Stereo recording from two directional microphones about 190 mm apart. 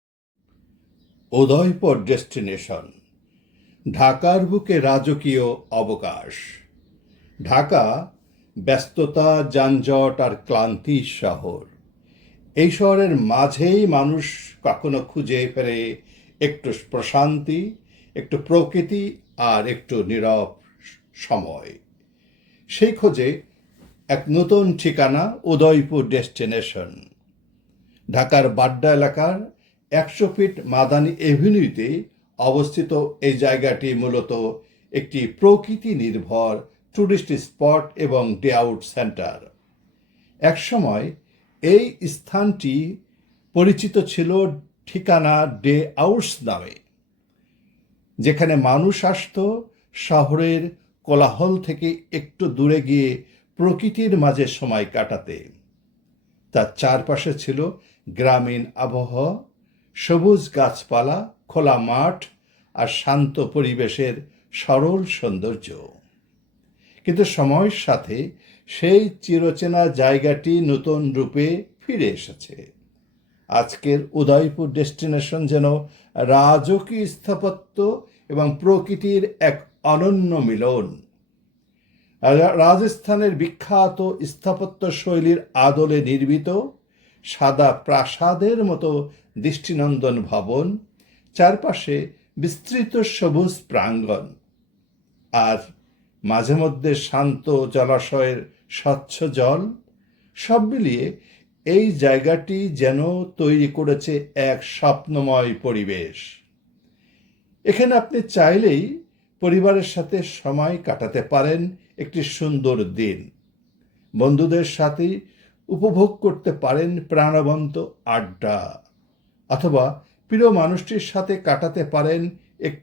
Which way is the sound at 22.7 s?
40° left (ahead or behind).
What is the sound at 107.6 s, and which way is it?
Speech, 35° left (ahead or behind).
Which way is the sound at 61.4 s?
35° left (ahead or behind).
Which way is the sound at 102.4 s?
35° left (ahead or behind).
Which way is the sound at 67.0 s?
35° left (ahead or behind).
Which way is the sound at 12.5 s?
35° left (ahead or behind).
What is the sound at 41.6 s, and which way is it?
Speech, 40° left (ahead or behind).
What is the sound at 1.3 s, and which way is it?
Speech, 30° left (ahead or behind).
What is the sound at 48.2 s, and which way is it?
Speech, 35° left (ahead or behind).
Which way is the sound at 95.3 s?
35° left (ahead or behind).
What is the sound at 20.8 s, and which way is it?
Speech, 40° left (ahead or behind).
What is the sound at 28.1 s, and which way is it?
Speech, 35° left (ahead or behind).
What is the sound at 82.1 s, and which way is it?
Speech, 35° left (ahead or behind).